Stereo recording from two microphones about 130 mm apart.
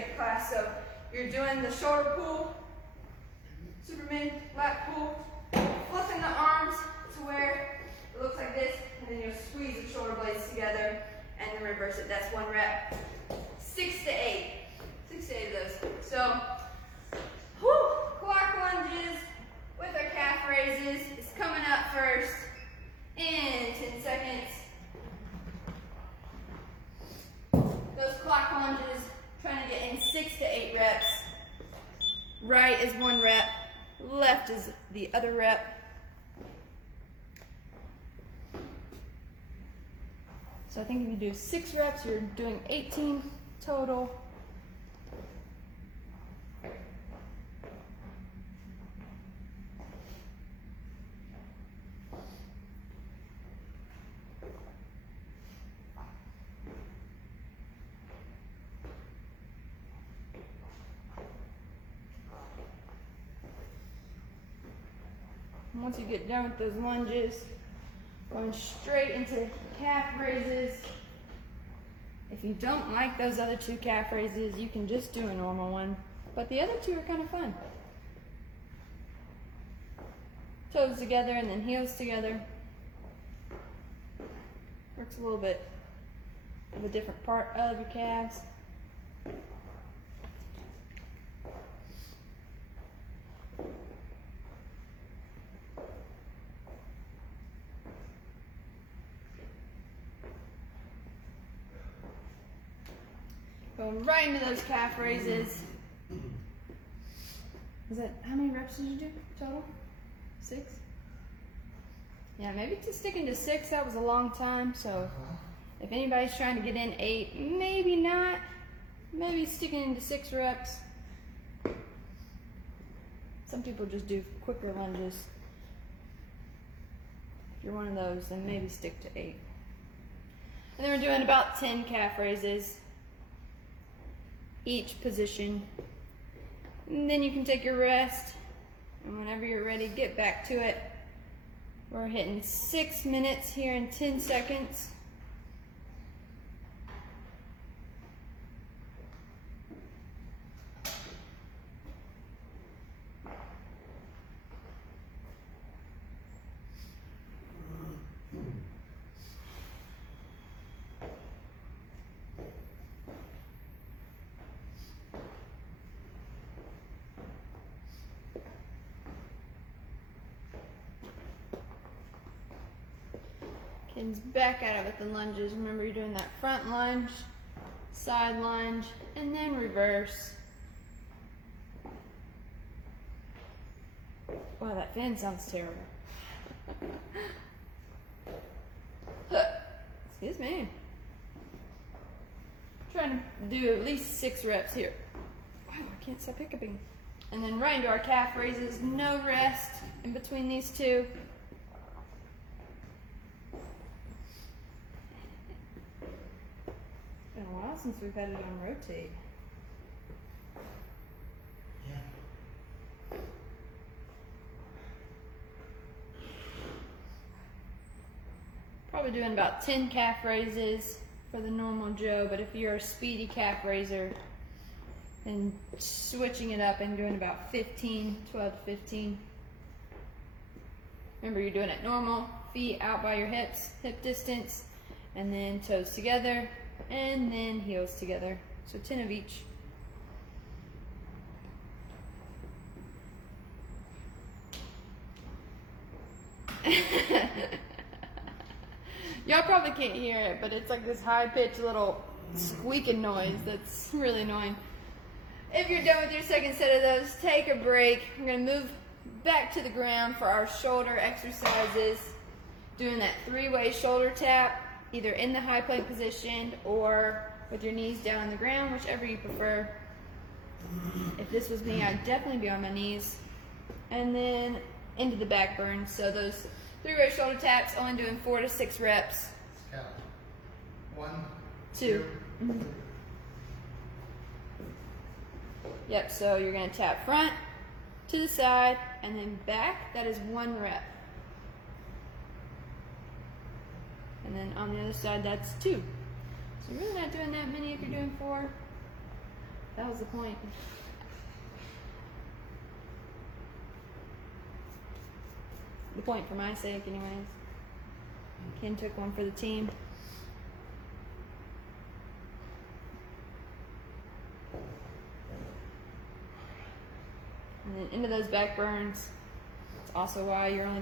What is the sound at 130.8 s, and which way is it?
A woman's voice, 50° right (ahead or behind).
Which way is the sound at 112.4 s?
80° right.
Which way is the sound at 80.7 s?
50° right (ahead or behind).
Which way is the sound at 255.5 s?
80° right.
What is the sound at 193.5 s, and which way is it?
A woman's voice, 50° right (ahead or behind).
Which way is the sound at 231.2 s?
50° right (ahead or behind).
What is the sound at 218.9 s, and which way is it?
A woman's voice, 65° right (ahead or behind).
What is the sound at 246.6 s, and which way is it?
Chuckle, 70° right (ahead or behind).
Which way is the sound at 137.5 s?
60° right (ahead or behind).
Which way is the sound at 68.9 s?
60° right (ahead or behind).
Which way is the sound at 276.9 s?
90° right.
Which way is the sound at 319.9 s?
55° right (ahead or behind).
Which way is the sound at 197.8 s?
50° right (ahead or behind).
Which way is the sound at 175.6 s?
35° right (ahead or behind).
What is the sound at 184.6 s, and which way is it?
A woman's voice, 40° right (ahead or behind).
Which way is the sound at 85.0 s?
60° right (ahead or behind).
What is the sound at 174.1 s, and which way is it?
A woman's voice, 60° right (ahead or behind).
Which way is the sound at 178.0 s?
55° right (ahead or behind).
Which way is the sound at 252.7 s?
30° right (ahead or behind).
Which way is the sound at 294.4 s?
45° right (ahead or behind).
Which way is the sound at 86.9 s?
55° right (ahead or behind).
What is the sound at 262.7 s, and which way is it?
A woman's voice, 50° right (ahead or behind).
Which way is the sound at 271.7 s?
55° right (ahead or behind).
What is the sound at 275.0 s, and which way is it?
A woman's voice, 45° right (ahead or behind).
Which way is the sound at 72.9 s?
90° right.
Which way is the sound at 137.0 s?
70° right (ahead or behind).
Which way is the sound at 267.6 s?
55° right (ahead or behind).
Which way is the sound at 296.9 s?
50° right (ahead or behind).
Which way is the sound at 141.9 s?
50° right (ahead or behind).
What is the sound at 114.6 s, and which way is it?
A woman's voice, 40° right (ahead or behind).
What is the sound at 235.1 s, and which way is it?
A woman's voice, 55° right (ahead or behind).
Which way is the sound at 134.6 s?
70° right (ahead or behind).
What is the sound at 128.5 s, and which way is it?
A woman's voice, 65° right (ahead or behind).